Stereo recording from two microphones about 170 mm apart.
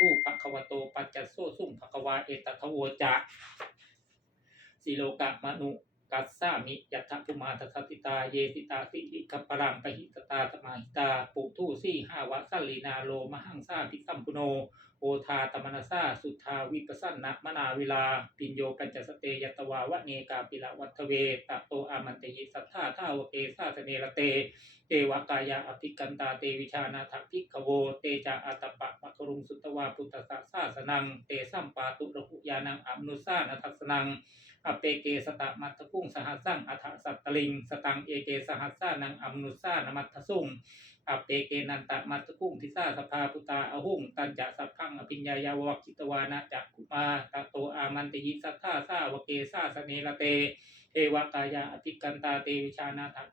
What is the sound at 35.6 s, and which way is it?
Speech, 20° right (ahead or behind).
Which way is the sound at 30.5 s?
20° right (ahead or behind).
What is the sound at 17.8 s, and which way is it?
Speech, 20° right (ahead or behind).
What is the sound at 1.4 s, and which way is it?
Speech, 20° right (ahead or behind).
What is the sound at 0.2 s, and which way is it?
Doorbell, 20° right (ahead or behind).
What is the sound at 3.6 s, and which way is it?
Shuffle, centre (ahead or behind).